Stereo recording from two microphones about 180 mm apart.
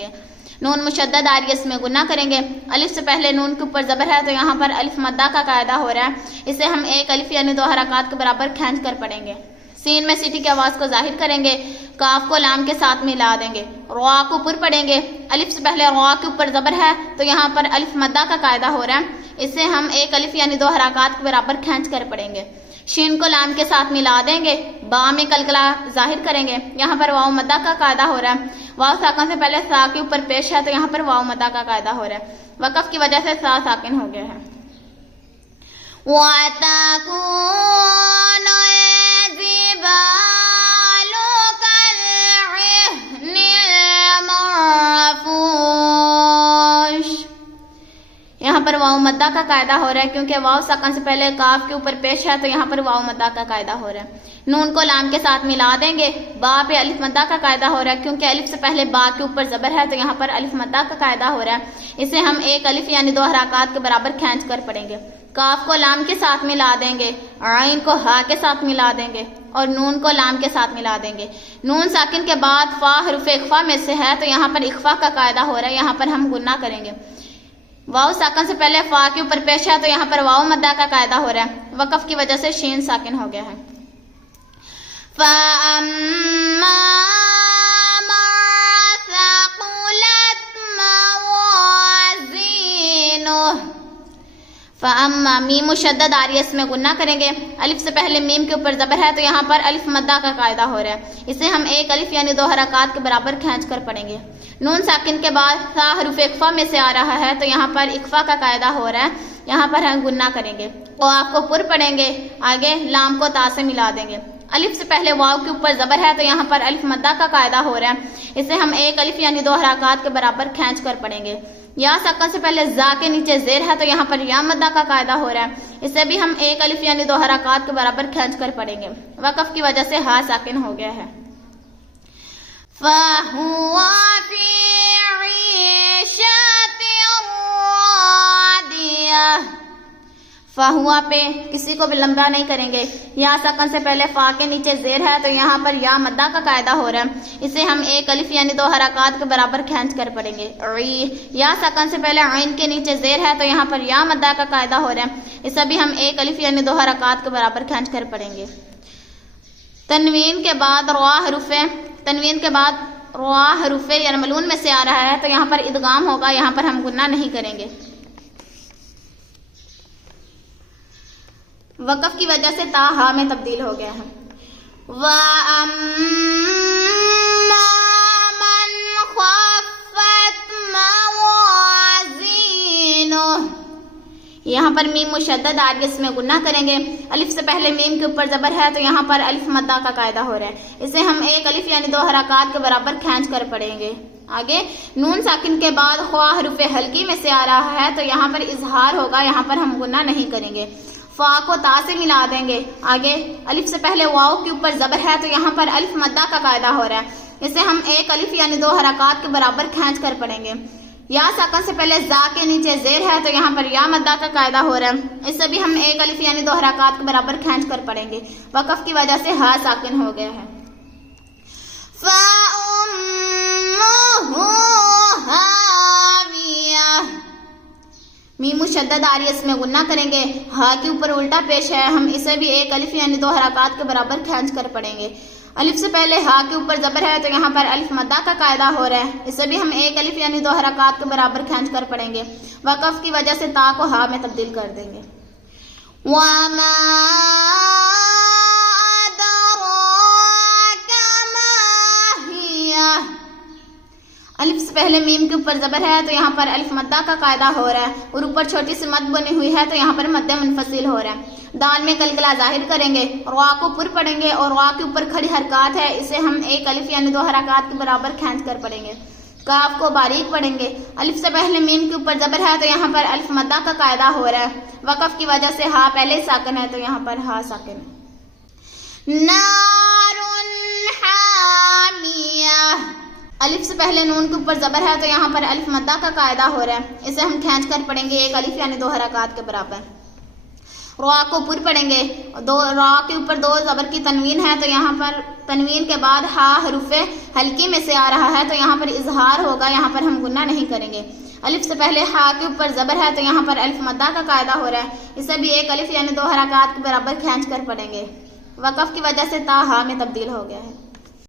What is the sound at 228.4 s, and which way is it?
A woman's voice, 15° right (ahead or behind).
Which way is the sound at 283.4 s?
20° right (ahead or behind).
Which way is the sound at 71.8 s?
5° right (ahead or behind).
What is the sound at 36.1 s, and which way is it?
Child singing, 10° right (ahead or behind).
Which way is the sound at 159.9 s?
5° right (ahead or behind).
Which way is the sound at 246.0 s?
10° right (ahead or behind).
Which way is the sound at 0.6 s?
5° right (ahead or behind).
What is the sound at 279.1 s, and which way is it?
Child singing, 15° right (ahead or behind).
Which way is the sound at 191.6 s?
10° right (ahead or behind).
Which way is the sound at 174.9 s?
10° right (ahead or behind).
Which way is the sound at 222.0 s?
15° right (ahead or behind).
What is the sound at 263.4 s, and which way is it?
A woman's voice, 15° right (ahead or behind).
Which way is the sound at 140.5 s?
Centre (ahead or behind).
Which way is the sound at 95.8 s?
Centre (ahead or behind).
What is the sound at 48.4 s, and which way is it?
A woman's voice, 5° right (ahead or behind).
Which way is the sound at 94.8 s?
Centre (ahead or behind).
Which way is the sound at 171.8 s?
10° right (ahead or behind).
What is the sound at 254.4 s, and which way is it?
A woman's voice, 15° right (ahead or behind).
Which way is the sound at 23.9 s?
5° right (ahead or behind).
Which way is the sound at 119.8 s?
10° right (ahead or behind).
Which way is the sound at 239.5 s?
15° right (ahead or behind).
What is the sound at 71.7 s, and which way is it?
Child singing, 5° right (ahead or behind).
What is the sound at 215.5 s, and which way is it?
A woman's voice, 10° right (ahead or behind).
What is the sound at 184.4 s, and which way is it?
A woman's voice, centre (ahead or behind).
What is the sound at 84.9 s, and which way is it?
Singing, 5° right (ahead or behind).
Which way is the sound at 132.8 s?
5° right (ahead or behind).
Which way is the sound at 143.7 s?
10° right (ahead or behind).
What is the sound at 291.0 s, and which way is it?
A woman's voice, 15° right (ahead or behind).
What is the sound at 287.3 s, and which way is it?
A woman's voice, 20° right (ahead or behind).